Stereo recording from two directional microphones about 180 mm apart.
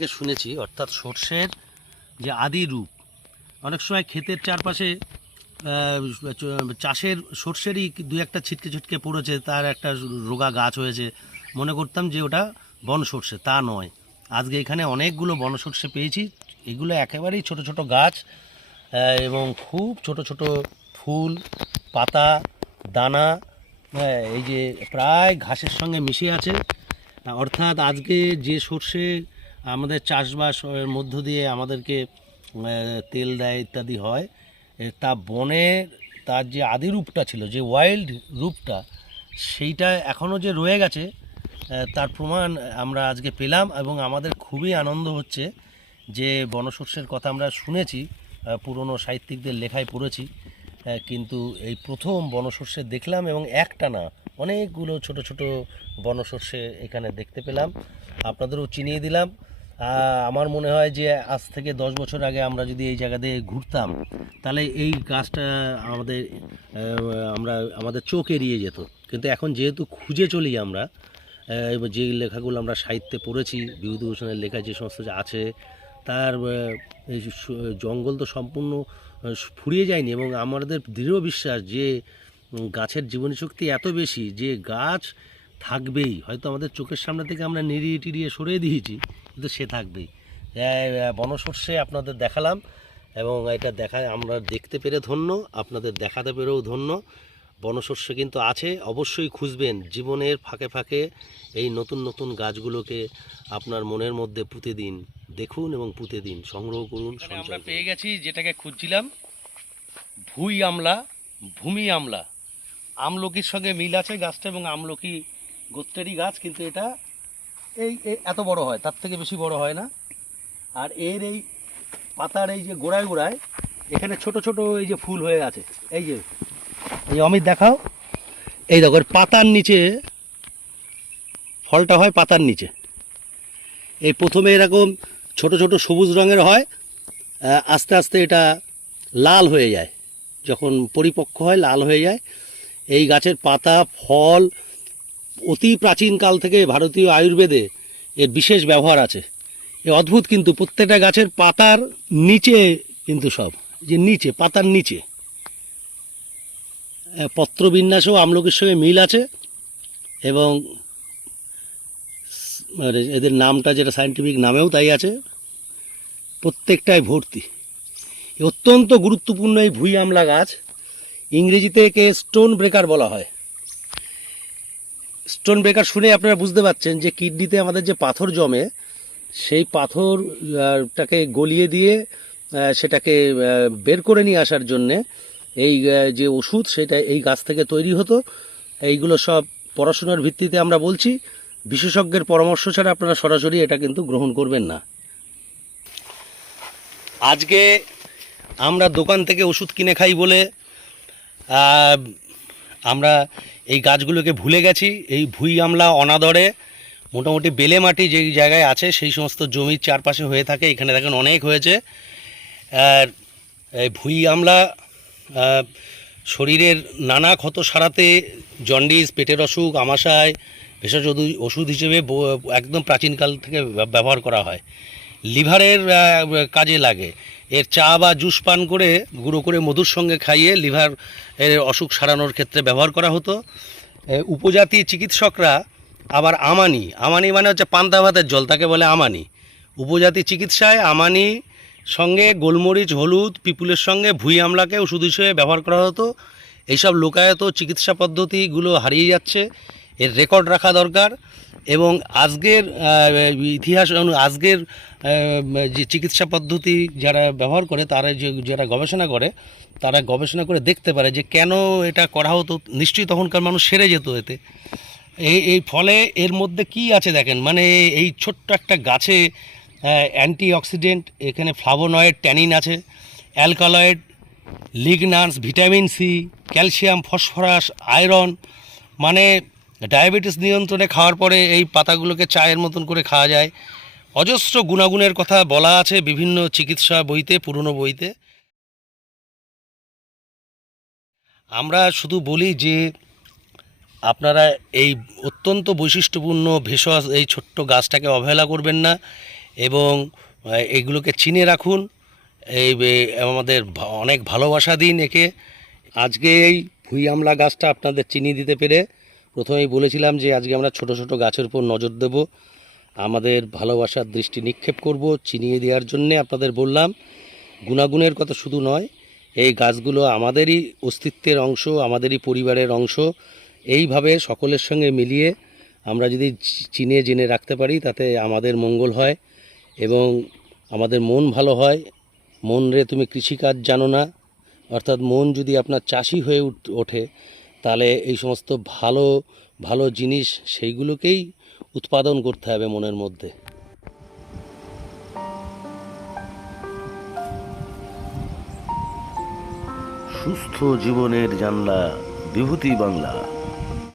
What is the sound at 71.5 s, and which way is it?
Speech, 30° right (ahead or behind).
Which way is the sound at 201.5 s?
35° right (ahead or behind).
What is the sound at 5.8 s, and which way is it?
Speech, 25° right (ahead or behind).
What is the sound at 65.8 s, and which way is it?
Speech, 40° right (ahead or behind).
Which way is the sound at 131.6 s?
40° right (ahead or behind).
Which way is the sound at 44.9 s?
55° right (ahead or behind).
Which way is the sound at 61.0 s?
30° right (ahead or behind).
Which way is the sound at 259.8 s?
45° right (ahead or behind).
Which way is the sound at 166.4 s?
45° right (ahead or behind).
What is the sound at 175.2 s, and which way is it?
Speech, 30° right (ahead or behind).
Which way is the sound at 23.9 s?
30° right (ahead or behind).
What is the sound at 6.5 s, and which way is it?
Speech, 40° right (ahead or behind).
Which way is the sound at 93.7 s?
50° right (ahead or behind).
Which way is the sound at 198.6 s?
40° right (ahead or behind).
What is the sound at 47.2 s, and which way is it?
Speech, 45° right (ahead or behind).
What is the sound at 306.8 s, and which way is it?
A man's voice, 55° right (ahead or behind).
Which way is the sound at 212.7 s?
40° right (ahead or behind).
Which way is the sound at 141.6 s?
45° right (ahead or behind).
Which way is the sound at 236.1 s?
35° right (ahead or behind).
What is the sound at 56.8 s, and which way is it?
Speech, 50° right (ahead or behind).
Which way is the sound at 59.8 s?
55° right (ahead or behind).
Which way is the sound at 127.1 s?
35° right (ahead or behind).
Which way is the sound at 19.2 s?
30° right (ahead or behind).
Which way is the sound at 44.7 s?
40° right (ahead or behind).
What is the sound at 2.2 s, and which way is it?
Speech, 50° right (ahead or behind).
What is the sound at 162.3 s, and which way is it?
Speech, 40° right (ahead or behind).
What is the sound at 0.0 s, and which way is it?
Speech, 30° right (ahead or behind).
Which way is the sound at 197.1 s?
25° right (ahead or behind).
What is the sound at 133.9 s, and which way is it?
A man's voice, 50° right (ahead or behind).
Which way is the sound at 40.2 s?
45° right (ahead or behind).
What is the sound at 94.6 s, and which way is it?
Speech, 35° right (ahead or behind).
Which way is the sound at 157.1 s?
40° right (ahead or behind).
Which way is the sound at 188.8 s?
30° right (ahead or behind).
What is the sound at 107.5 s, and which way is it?
Speech, 5° right (ahead or behind).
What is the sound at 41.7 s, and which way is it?
A man's voice, 45° right (ahead or behind).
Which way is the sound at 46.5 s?
40° right (ahead or behind).